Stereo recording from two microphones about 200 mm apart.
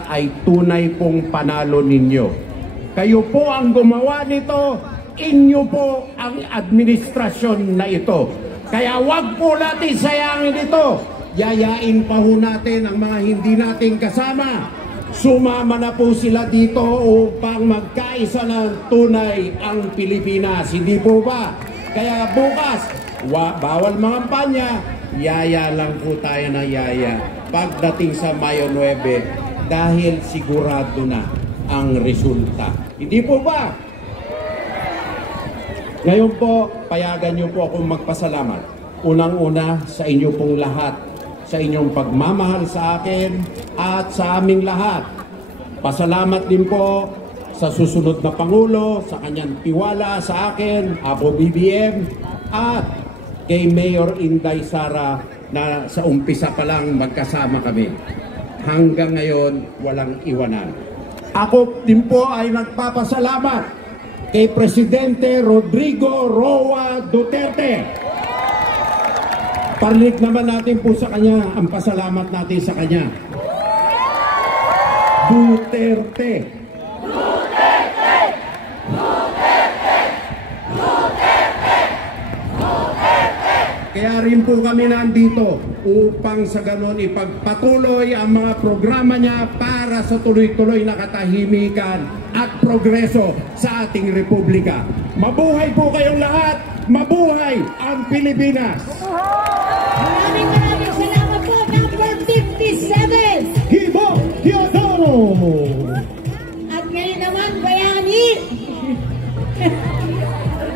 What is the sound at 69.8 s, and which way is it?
A man's voice, 30° right (ahead or behind).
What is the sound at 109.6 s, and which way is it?
Music, 40° right (ahead or behind).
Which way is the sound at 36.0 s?
30° left (ahead or behind).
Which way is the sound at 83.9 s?
60° right (ahead or behind).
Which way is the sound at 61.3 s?
15° left (ahead or behind).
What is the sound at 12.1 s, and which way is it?
A man's voice, 50° left (ahead or behind).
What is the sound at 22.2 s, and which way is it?
A man's voice, 30° left (ahead or behind).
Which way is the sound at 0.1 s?
10° left (ahead or behind).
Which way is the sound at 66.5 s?
35° right (ahead or behind).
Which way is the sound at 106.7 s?
40° right (ahead or behind).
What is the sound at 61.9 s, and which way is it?
A man's voice, centre (ahead or behind).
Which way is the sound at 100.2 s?
40° right (ahead or behind).